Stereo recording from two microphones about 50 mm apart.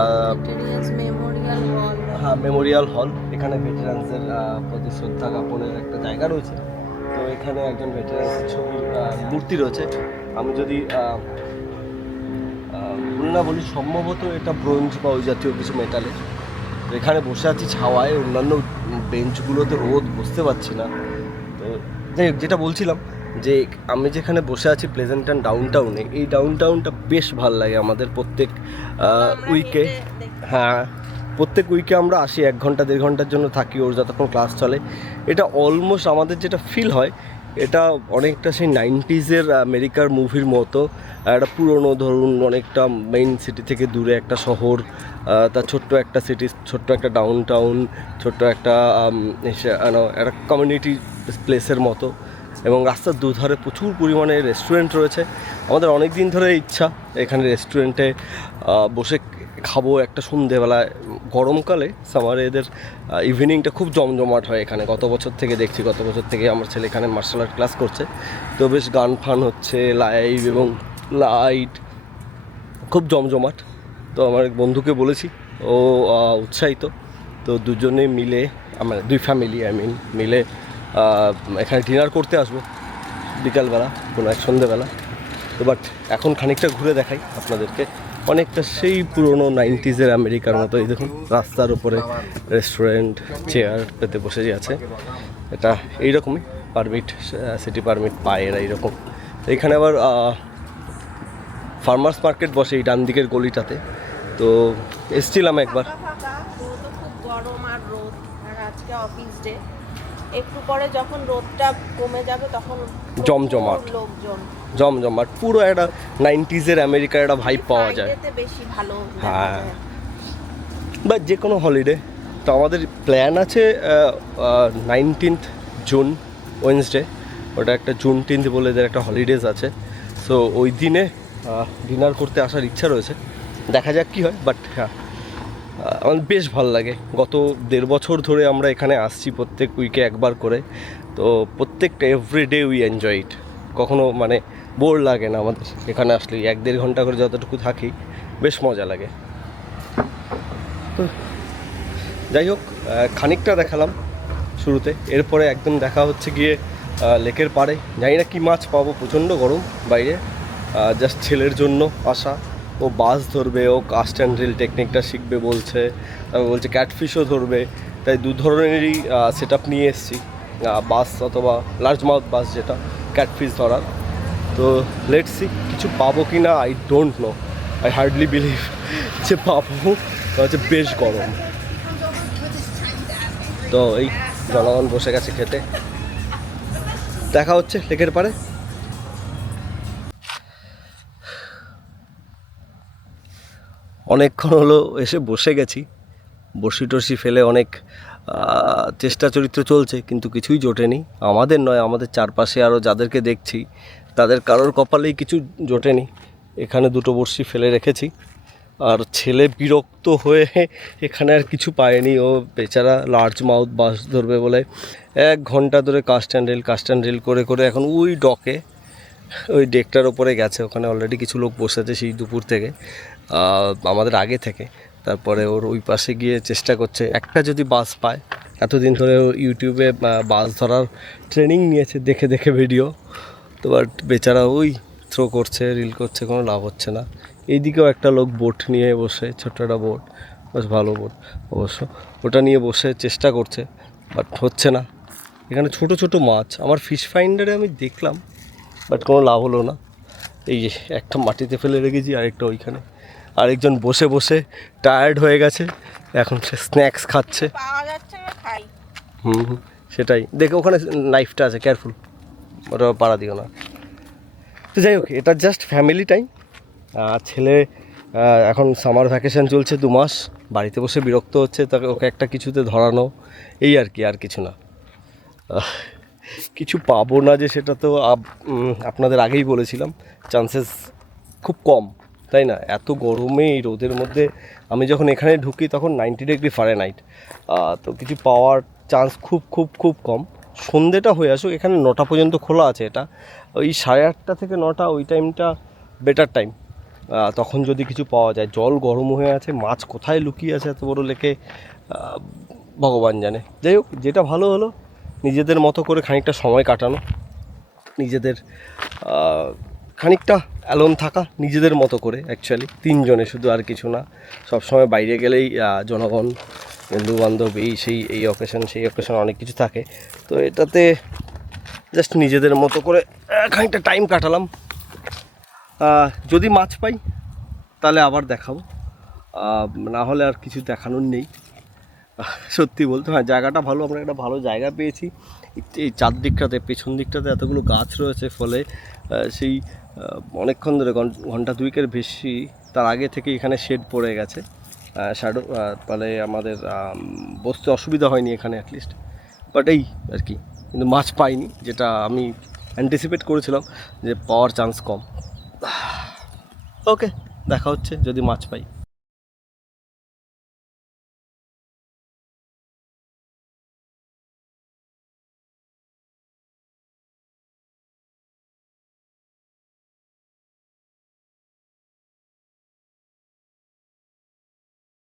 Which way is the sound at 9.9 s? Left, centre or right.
Centre.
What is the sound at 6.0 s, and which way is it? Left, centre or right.
Speech, centre.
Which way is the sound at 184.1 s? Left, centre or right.
Right.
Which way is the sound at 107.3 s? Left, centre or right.
Right.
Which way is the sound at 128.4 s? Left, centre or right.
Centre.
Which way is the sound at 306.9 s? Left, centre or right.
Left.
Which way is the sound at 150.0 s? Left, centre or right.
Right.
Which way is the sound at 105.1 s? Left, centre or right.
Centre.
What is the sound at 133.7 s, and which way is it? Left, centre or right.
Speech, centre.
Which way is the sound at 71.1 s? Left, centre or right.
Centre.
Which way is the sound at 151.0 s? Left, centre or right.
Left.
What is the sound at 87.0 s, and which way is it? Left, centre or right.
Speech, right.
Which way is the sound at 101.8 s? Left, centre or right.
Centre.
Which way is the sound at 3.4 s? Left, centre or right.
Centre.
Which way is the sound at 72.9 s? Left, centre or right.
Right.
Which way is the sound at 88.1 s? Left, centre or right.
Right.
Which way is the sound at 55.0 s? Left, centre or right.
Right.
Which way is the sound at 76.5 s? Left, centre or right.
Right.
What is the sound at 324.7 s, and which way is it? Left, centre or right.
Horse, right.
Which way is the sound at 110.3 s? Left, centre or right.
Right.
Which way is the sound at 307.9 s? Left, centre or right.
Centre.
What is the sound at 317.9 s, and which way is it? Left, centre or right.
Speech, centre.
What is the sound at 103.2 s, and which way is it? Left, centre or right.
Speech, centre.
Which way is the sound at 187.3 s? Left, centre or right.
Centre.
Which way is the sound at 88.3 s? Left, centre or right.
Right.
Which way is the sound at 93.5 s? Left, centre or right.
Centre.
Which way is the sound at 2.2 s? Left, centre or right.
Centre.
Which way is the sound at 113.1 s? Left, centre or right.
Centre.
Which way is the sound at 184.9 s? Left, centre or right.
Centre.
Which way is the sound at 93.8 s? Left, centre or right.
Centre.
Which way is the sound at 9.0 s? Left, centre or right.
Centre.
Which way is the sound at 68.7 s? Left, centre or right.
Centre.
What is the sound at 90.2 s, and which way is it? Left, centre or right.
Speech, right.